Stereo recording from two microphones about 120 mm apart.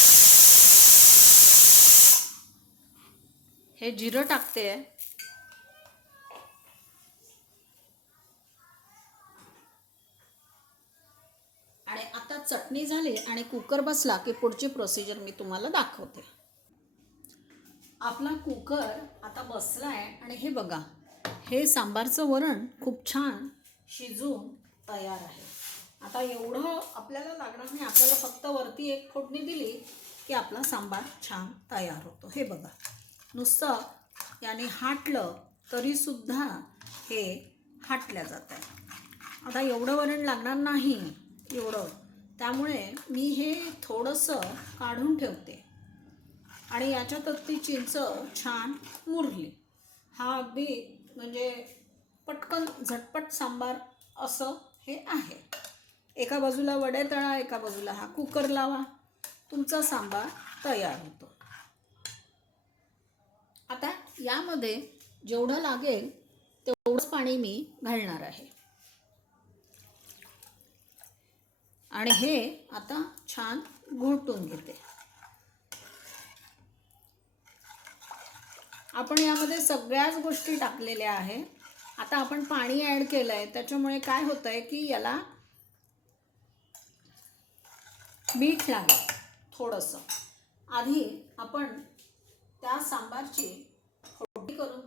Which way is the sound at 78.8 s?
20° left (ahead or behind).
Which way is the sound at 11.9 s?
45° right (ahead or behind).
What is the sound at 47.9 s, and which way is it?
Speech, 25° left (ahead or behind).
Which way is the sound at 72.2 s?
15° left (ahead or behind).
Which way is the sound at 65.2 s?
45° right (ahead or behind).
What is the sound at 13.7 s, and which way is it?
A woman's voice, 30° right (ahead or behind).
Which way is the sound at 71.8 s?
5° left (ahead or behind).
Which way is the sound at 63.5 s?
30° left (ahead or behind).